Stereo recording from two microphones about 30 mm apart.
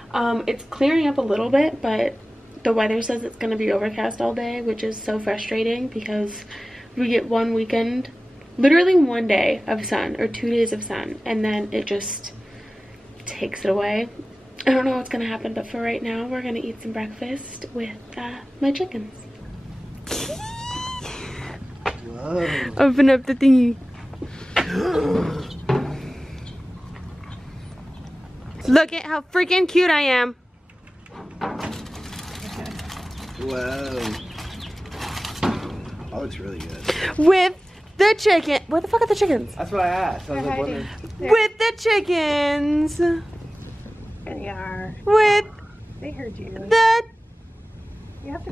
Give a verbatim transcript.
Um, it's clearing up a little bit, but the weather says it's going to be overcast all day, which is so frustrating because we get one weekend, literally one day of sun or two days of sun, and then it just takes it away. I don't know what's going to happen, but for right now, we're going to eat some breakfast with uh, my chickens. Whoa. Open up the thingy. Look at how freaking cute I am. Whoa. That looks really good. With the chicken. Where the fuck are the chickens? That's what I asked. I was like, wondering. With the chickens. There they are. With they heard you. The you have to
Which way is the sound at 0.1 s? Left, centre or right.
Centre.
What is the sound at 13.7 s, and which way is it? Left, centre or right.
A woman's voice, centre.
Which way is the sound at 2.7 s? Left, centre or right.
Centre.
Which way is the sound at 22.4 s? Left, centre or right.
Centre.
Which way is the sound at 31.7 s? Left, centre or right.
Centre.